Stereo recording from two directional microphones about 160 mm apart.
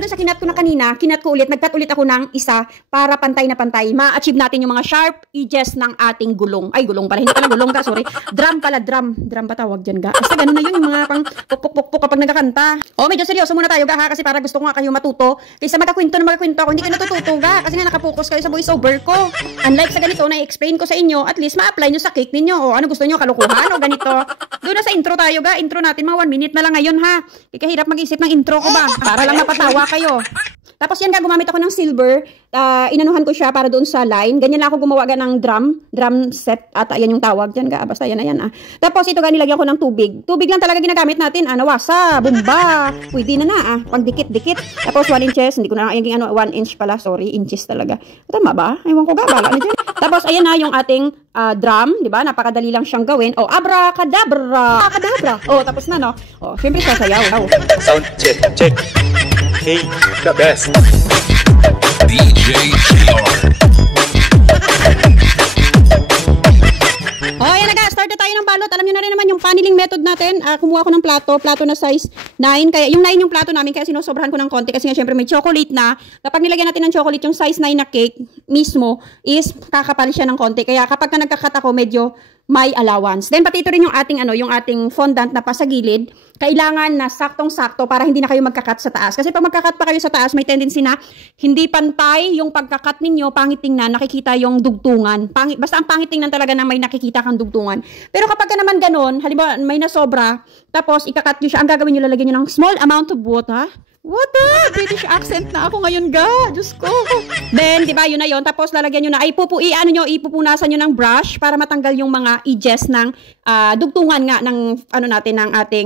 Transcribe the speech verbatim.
Sa kinat ko na kanina, kinat ko ulit, nagkat ulit ako ng isa para pantay na pantay. Ma-achieve natin yung mga sharp edges ng ating gulong. Ay, gulong pala. Hindi pala gulong ka, sorry. Drum pala, drum. Drum ba tawag dyan, ga? Basta ganun na yun, yung mga pang puk-puk-puk kapag nagkakanta. O, medyo seryoso muna tayo, ga, ha? Kasi para gusto ko nga kayo matuto. Kaysa magkakwento na magkakwento ako, hindi kayo natututo, ga. Kasi nga nakapokus kayo sa voice over ko. Unlike sa ganito, na-explain ko sa inyo, at least ma-apply nyo sa cake ninyo. O, ano gusto nyo, kalukuhan o ganito. Doon na sa intro tayo, ga. Intro natin, mga one minute na lang ngayon, ha? Kikahirap mag-isip ng intro ko ba? Para lang mapatawa kayo. Tapos yan ga, gumamit ako ng silver. Uh, inanuhan ko siya para doon sa line. Ganyan lang ako gumawa ga ng drum. Drum set ata yan yung tawag dyan ga. Basta yan na yan ah. Tapos ito ga, nilagyan ko ng tubig. Tubig lang talaga ginagamit natin. Ah, nawasa, bumba. Pwede na na ah. Pag dikit-dikit. Tapos one inches. Hindi ko na yung ano, one inch pala. Sorry, inches talaga. Tama ba? Ewan ko ga, bala na dyan. Tapos ayan na yung ating uh, drum. Diba? Napakadali lang siyang gawin. Oh, abracadabra. Abracadabra. Oh, tapos na no. Oh, syempre sasayaw. Oh. Sound check, check. Hey, the best. D J G R. Oh, yan na guys. Start na tayo ng balot. Alam nyo na rin naman yung paneling method natin. Uh, kumuha ko ng plato. Plato na size nine. Kaya yung nine yung plato namin. Kaya sinusobrahan ko ng konti. Kasi nga syempre may chocolate na. Kapag nilagyan natin ng chocolate yung size nine na cake mismo is kakapal siya ng konti. Kaya kapag na nagkakat ako medyo may allowance. Then pati ito rin yung ating ano, yung ating fondant na pasagilid. Kailangan na saktong-sakto para hindi na kayo magkakat sa taas. Kasi pag magkakat pa kayo sa taas, may tendency na hindi pantay yung pagkakat ninyo, pangit tingnan, nakikita yung dugtungan. Pangit, basta ang pangit tingnan talaga na may nakikita kang dugtungan. Pero kapag ka naman ganun, halimbawa may nasobra, tapos ikakat nyo siya, ang gagawin nyo, lalagyan nyo ng small amount of water. What the? British accent na ako ngayon ga. Diyos ko. Then, di ba, yun na yun. Tapos, lalagyan nyo na, ay pupu, i-ano nyo, ipupunasan nyo ng brush para matanggal yung mga edges ng uh, dugtungan nga ng, ano natin, ng ating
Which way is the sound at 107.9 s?
35° right (ahead or behind).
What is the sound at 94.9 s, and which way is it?
A woman's voice, 45° right (ahead or behind).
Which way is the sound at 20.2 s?
30° right (ahead or behind).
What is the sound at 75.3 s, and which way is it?
Speech, 85° right.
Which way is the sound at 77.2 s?
25° right (ahead or behind).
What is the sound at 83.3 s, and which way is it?
A woman's voice, 25° right (ahead or behind).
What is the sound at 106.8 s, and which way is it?
Music, centre (ahead or behind).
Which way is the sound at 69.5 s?
35° right (ahead or behind).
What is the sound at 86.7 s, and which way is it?
A woman's voice, 10° right (ahead or behind).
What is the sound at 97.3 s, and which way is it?
A woman's voice, 20° right (ahead or behind).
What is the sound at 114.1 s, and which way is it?
A woman's voice, 40° right (ahead or behind).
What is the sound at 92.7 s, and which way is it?
A woman's voice, 40° right (ahead or behind).